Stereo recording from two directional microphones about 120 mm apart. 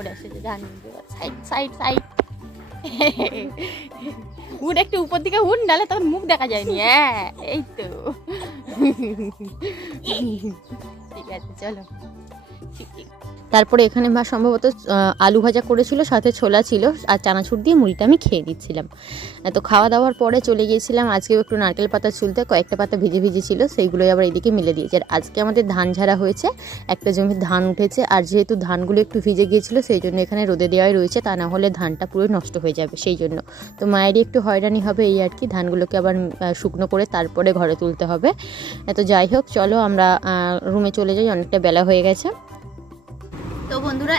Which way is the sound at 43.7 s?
5° left (ahead or behind).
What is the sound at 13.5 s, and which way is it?
Speech, 55° right (ahead or behind).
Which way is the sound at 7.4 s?
35° left (ahead or behind).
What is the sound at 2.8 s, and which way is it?
A woman's voice, 45° left (ahead or behind).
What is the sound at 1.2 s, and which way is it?
A woman's voice, 30° left (ahead or behind).